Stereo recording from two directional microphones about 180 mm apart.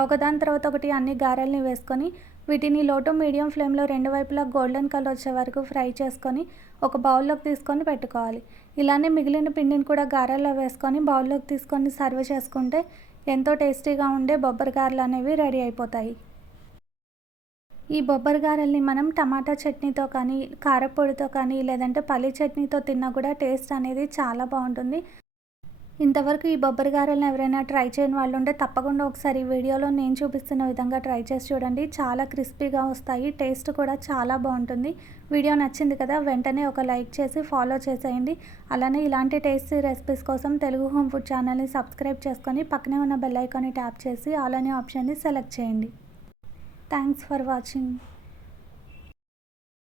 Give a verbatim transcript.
ఒకదాని తర్వాత ఒకటి అన్ని గారెల్ని వేసుకొని వీటిని లో టు మీడియం ఫ్లేమ్లో రెండు వైపులా గోల్డెన్ కలర్ వచ్చే వరకు ఫ్రై చేసుకొని ఒక బౌల్లోకి తీసుకొని పెట్టుకోవాలి. ఇలానే మిగిలిన పిండిని కూడా గారెల్లో వేసుకొని బౌల్లోకి తీసుకొని సర్వ్ చేసుకుంటే ఎంతో టేస్టీగా ఉండే బొబ్బరి గారెలు అనేవి రెడీ అయిపోతాయి. ఈ బొబ్బరి గారెల్ని మనం టమాటా చట్నీతో కానీ కారపొడితో కానీ లేదంటే పల్లి చట్నీతో తిన్నా కూడా టేస్ట్ అనేది చాలా బాగుంటుంది. ఇంతవరకు ఈ బొబ్బరి గారెలను ఎవరైనా ట్రై చేయని వాళ్ళు ఉంటే తప్పకుండా ఒకసారి వీడియోలో నేను చూపిస్తున్న విధంగా ట్రై చేసి చూడండి. చాలా క్రిస్పీగా వస్తాయి, టేస్ట్ కూడా చాలా బాగుంటుంది. వీడియో నచ్చింది కదా, వెంటనే ఒక లైక్ చేసి ఫాలో చేసేయండి. అలానే ఇలాంటి టేస్టీ రెసిపీస్ కోసం తెలుగు హోమ్ ఫుడ్ ఛానల్ని సబ్స్క్రైబ్ చేసుకొని పక్కనే ఉన్న బెల్ ఐకాన్ని ట్యాప్ చేసి ఆల్ అనే ఆప్షన్ని సెలెక్ట్ చేయండి. Thanks for watching.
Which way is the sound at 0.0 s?
15° right (ahead or behind).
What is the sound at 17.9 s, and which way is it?
A woman's voice, 15° right (ahead or behind).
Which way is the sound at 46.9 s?
20° right (ahead or behind).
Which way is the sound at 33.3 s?
20° right (ahead or behind).